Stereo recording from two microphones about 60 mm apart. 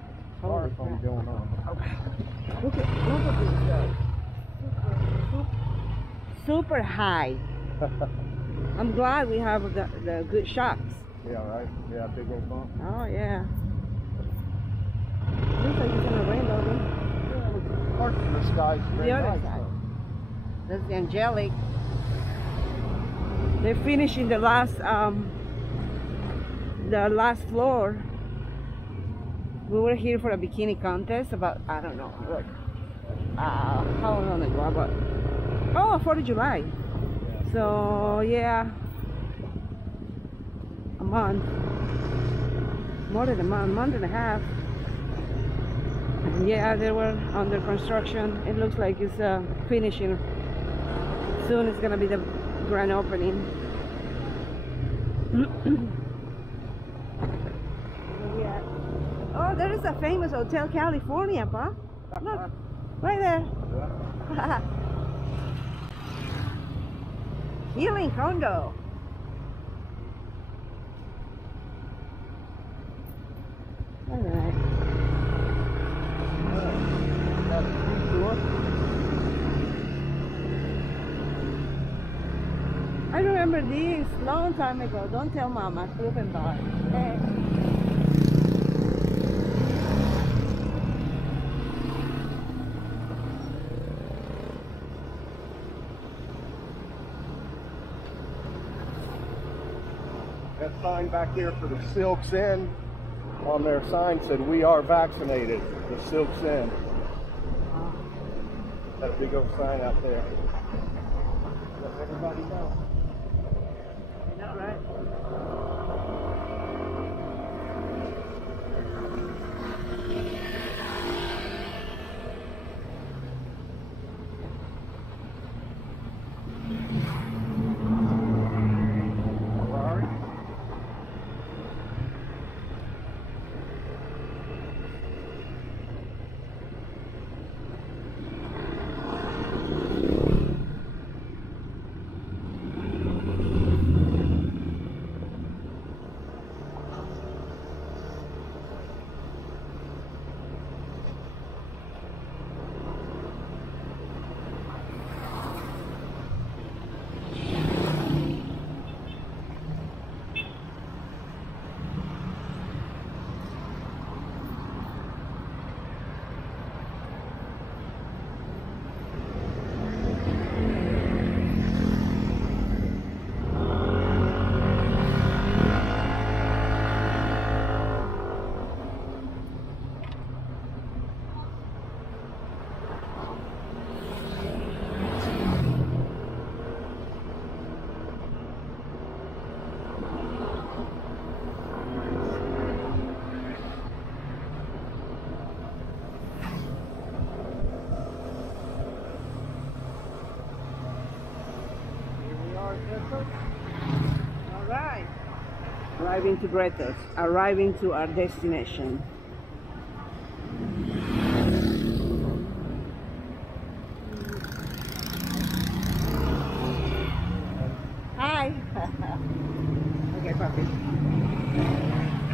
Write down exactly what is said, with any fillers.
Sorry for going on. Okay. Look at, look at this guy. Super, super, super high. I'm glad we have the, the good shots. Yeah, right? Yeah, big old bump. Oh, yeah. Looks like it's gonna rain, though. Yeah, parts of the sky's very the other nice, side. Though. That's the angelic. They're finishing the last, um, the last floor. We were here for a bikini contest about, I don't know, like, uh, how long ago, about, oh, fourth of July. So, yeah, a month, more than a month, month and a half. And yeah, they were under construction. It looks like it's uh, finishing. Soon it's gonna be the grand opening. Yeah. Oh, there is a famous Hotel California, pa. Look, right there. Healing condo. All right. I remember this long time ago. Don't tell Mama. Group and bar. Hey. That sign back here for the Silks Inn, on their sign said, "We are vaccinated." The Silks Inn. That big old sign out there. Let everybody know. Isn't that right? Alright. Arriving to Bretos, arriving to our destination. Hi. Okay, puppy.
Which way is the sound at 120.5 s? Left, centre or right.
Left.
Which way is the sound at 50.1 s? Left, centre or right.
Right.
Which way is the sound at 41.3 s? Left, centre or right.
Right.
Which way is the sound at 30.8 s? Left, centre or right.
Centre.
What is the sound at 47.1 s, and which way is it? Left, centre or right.
Speech, right.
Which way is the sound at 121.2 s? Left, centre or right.
Centre.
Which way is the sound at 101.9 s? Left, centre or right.
Centre.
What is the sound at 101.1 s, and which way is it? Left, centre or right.
Speech, right.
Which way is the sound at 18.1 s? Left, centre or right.
Right.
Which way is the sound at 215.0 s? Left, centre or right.
Right.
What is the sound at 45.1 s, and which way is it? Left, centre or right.
Vehicle, right.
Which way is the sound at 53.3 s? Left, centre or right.
Right.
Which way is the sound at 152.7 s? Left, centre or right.
Right.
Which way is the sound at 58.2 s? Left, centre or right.
Right.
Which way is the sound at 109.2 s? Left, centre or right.
Left.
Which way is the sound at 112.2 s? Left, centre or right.
Right.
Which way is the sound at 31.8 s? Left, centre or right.
Left.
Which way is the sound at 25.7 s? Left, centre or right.
Right.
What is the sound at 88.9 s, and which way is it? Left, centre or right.
Vehicle, right.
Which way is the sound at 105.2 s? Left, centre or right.
Left.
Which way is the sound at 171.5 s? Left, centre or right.
Right.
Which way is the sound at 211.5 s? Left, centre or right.
Left.